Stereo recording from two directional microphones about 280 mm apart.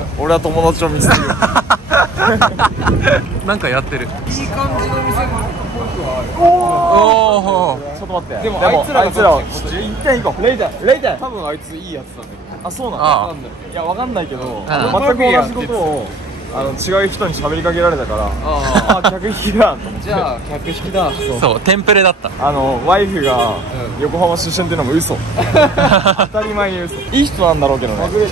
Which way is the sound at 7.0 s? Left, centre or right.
Centre.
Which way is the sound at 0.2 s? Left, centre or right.
Centre.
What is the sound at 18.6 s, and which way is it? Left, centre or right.
A man's voice, centre.